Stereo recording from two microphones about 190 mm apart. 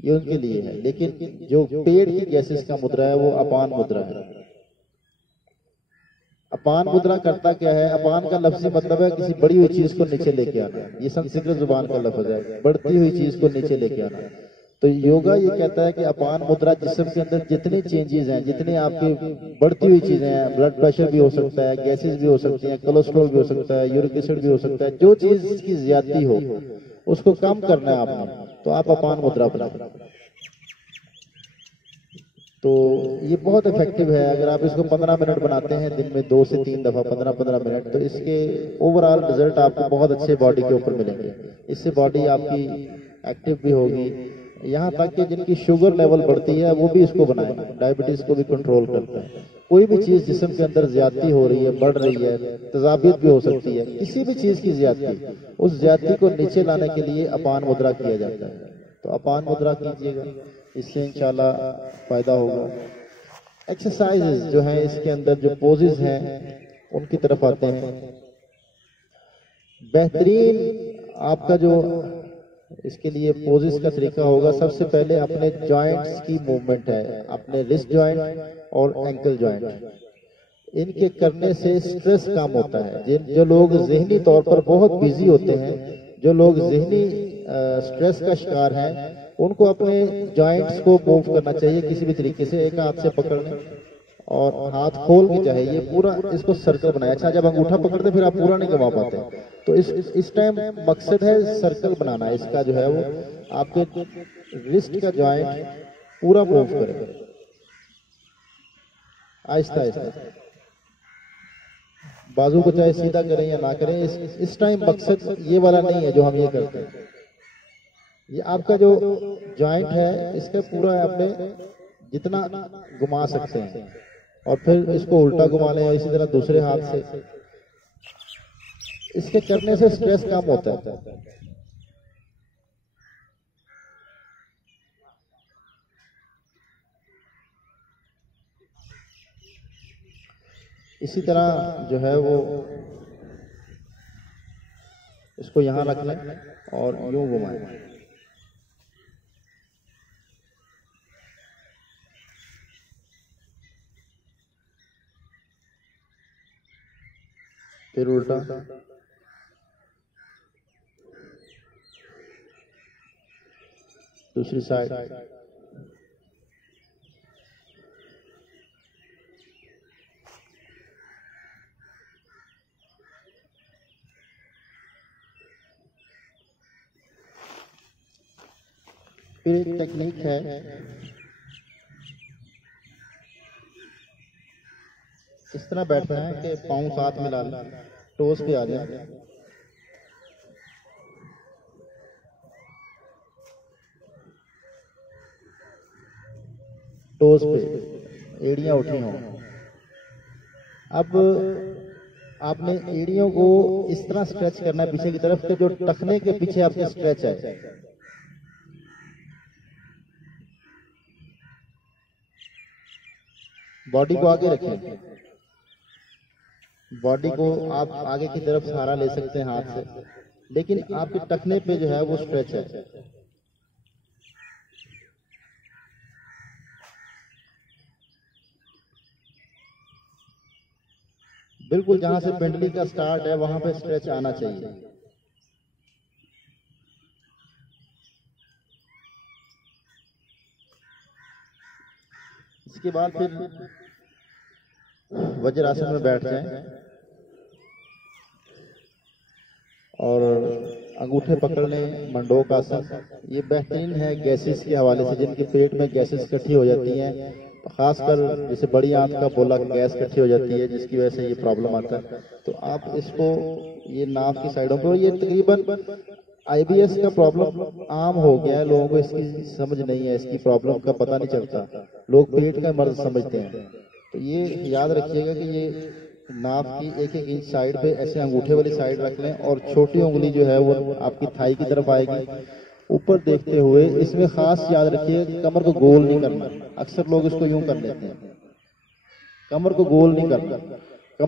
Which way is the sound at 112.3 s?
25° left (ahead or behind).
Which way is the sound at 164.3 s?
25° left (ahead or behind).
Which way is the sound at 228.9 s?
30° right (ahead or behind).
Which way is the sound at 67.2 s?
25° left (ahead or behind).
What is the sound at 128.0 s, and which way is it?
Speech, 35° left (ahead or behind).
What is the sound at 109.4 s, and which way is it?
A man's voice, 25° left (ahead or behind).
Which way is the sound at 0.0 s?
25° left (ahead or behind).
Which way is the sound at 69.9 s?
25° left (ahead or behind).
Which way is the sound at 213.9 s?
25° left (ahead or behind).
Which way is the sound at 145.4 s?
25° left (ahead or behind).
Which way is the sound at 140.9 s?
25° left (ahead or behind).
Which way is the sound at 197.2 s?
25° left (ahead or behind).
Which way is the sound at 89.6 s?
25° left (ahead or behind).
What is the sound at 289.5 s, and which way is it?
A man's voice, 25° left (ahead or behind).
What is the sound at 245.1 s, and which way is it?
Speech, 20° left (ahead or behind).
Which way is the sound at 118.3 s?
25° left (ahead or behind).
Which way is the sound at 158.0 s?
25° left (ahead or behind).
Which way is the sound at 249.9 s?
30° left (ahead or behind).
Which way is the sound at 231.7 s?
25° left (ahead or behind).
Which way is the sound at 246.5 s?
25° left (ahead or behind).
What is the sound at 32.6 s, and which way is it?
A man's voice, 30° left (ahead or behind).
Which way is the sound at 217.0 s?
20° left (ahead or behind).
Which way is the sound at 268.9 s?
25° left (ahead or behind).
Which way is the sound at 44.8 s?
25° left (ahead or behind).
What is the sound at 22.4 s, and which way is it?
A man's voice, 25° left (ahead or behind).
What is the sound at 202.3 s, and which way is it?
A man's voice, 25° left (ahead or behind).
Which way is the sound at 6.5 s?
25° left (ahead or behind).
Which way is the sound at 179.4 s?
25° left (ahead or behind).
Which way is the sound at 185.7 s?
25° left (ahead or behind).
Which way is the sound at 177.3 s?
30° left (ahead or behind).